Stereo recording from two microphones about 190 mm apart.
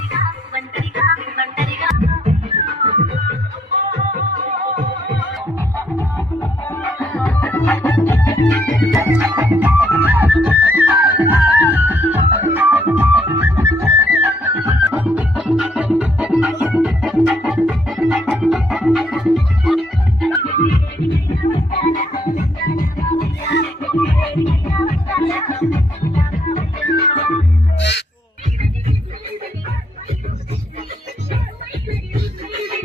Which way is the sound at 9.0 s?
10° right (ahead or behind).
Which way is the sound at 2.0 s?
35° right (ahead or behind).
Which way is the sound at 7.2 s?
10° left (ahead or behind).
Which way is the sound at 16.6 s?
5° right (ahead or behind).